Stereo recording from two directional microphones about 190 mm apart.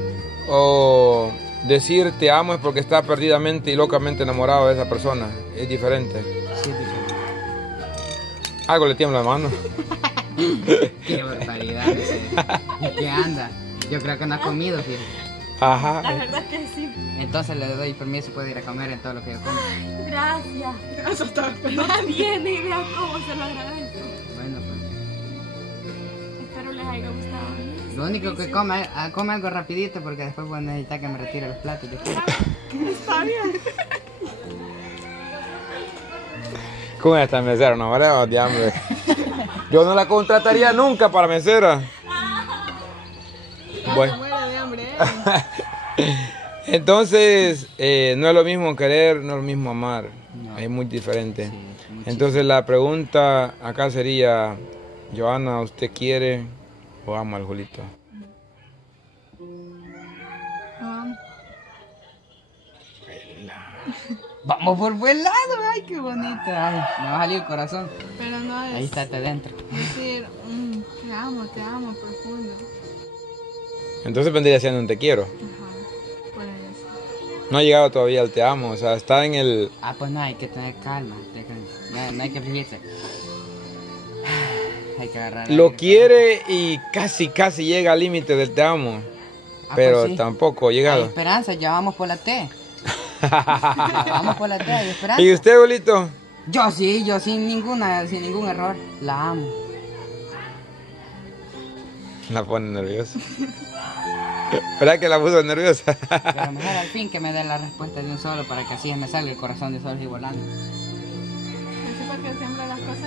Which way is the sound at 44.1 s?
25° right (ahead or behind).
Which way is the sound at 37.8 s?
20° right (ahead or behind).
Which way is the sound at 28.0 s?
20° left (ahead or behind).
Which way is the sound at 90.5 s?
Centre (ahead or behind).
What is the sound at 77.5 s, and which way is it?
Speech, centre (ahead or behind).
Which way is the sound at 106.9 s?
30° left (ahead or behind).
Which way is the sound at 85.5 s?
5° right (ahead or behind).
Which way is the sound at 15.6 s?
5° right (ahead or behind).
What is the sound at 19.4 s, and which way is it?
Speech, 20° right (ahead or behind).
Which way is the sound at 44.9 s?
15° right (ahead or behind).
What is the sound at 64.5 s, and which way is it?
A woman's voice, 25° left (ahead or behind).